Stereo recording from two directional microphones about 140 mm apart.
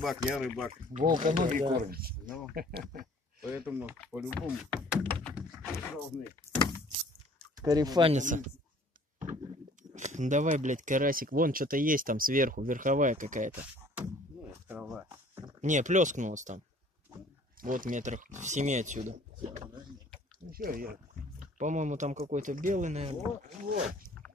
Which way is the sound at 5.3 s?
5° right (ahead or behind).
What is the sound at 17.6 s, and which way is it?
Speech, 75° right (ahead or behind).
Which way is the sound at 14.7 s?
10° right (ahead or behind).